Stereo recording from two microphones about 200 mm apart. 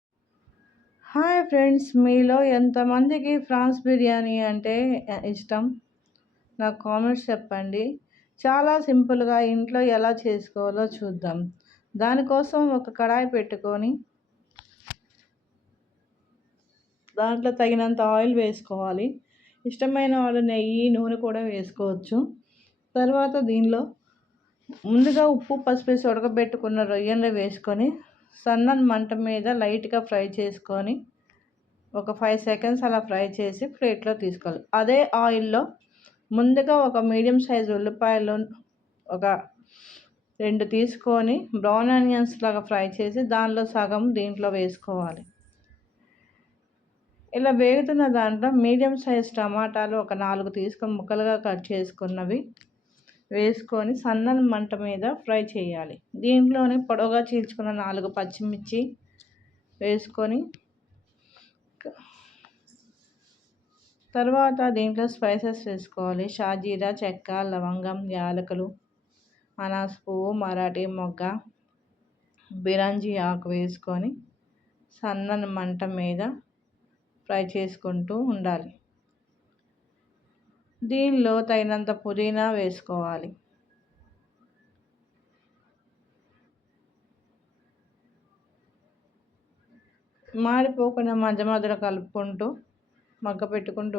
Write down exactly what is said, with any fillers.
Hi friends, మీలో ఎంతమందికి France biryani అంటే ఇష్టం? నాకు కామెంట్స్ చెప్పండి. చాలా సింపుల్గా ఇంట్లో ఎలా చేసుకోవాలో చూద్దాం. దానికోసం ఒక కడాయి పెట్టుకొని దాంట్లో తగినంత ఆయిల్ వేసుకోవాలి. ఇష్టమైన వాళ్ళు నెయ్యి, నూనె కూడా వేసుకోవచ్చు. తర్వాత దీనిలో ముందుగా ఉప్పు, పసుపు వేసి ఉడకబెట్టుకున్న రొయ్యలు వేసుకొని సన్న మంట మీద లైట్గా ఫ్రై చేసుకొని ఒక ఫైవ్ సెకండ్స్ అలా ఫ్రై చేసి ప్లేట్లో తీసుకోవాలి. అదే ఆయిల్లో ముందుగా ఒక మీడియం సైజు ఉల్లిపాయలు ఒక రెండు తీసుకొని బ్రౌన్ ఆనియన్స్ లాగా ఫ్రై చేసి దానిలో సగం దీంట్లో వేసుకోవాలి. ఇలా వేగుతున్న దాంట్లో మీడియం సైజ్ టమాటాలు ఒక నాలుగు తీసుకొని ముక్కలుగా కట్ చేసుకున్నవి వేసుకొని సన్న మంట మీద ఫ్రై చేయాలి. దీంట్లోనే పొడవుగా చీల్చుకున్న నాలుగు పచ్చిమిర్చి వేసుకొని తర్వాత దీంట్లో స్పైసెస్ వేసుకోవాలి. షాజీరా, చెక్క, లవంగం, యాలకులు, అనాస పువ్వు, మరాఠీ మొగ్గ, బిరంజీ ఆకు వేసుకొని సన్న మంట మీద ఫ్రై చేసుకుంటూ ఉండాలి. దీనిలో తగినంత పుదీనా వేసుకోవాలి. మాడిపోకుండా మధ్య మధ్యలో కలుపుకుంటూ మగ్గ పెట్టుకుంటూ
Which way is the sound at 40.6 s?
5° left (ahead or behind).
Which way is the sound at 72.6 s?
5° left (ahead or behind).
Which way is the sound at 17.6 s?
5° right (ahead or behind).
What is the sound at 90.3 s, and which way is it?
Speech, 5° left (ahead or behind).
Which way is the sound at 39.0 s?
5° left (ahead or behind).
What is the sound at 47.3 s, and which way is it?
A woman's voice, 5° left (ahead or behind).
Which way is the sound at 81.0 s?
5° left (ahead or behind).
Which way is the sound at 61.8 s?
5° left (ahead or behind).